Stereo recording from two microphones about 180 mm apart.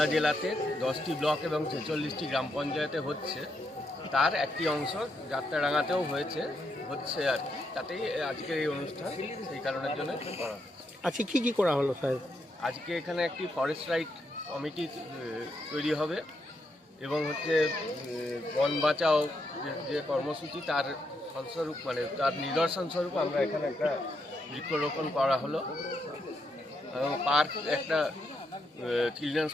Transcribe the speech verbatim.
জেলাতে দশটি ব্লক এবং ছেচল্লিশটি গ্রাম পঞ্চায়েতে হচ্ছে, তার একটি অংশ যাত্রাডাঙ্গাতেও হয়েছে হচ্ছে আর কি, তাতেই আজকের এই অনুষ্ঠান সেই কারণের জন্য করা। আজকে কী কী করা হলো সাহেব? আজকে এখানে একটি ফরেস্ট রাইট কমিটি তৈরি হবে এবং হচ্ছে বন বাঁচাও যে কর্মসূচি তার ফলস্বরূপ মানে তার নিদর্শন স্বরূপ আমরা এখানে একটা বৃক্ষরোপণ করা হলো এবং পার্ক একটা চিলড্রেন্স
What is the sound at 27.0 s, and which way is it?
A man's voice, 5° right (ahead or behind).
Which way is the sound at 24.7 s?
5° right (ahead or behind).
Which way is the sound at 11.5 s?
10° right (ahead or behind).